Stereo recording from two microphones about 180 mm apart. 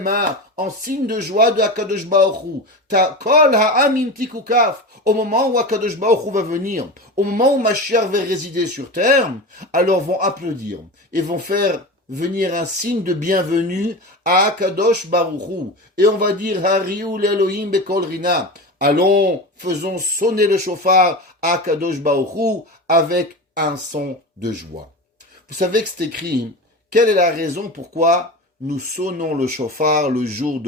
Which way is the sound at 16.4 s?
45° right (ahead or behind).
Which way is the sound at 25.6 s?
50° right (ahead or behind).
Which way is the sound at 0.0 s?
55° right (ahead or behind).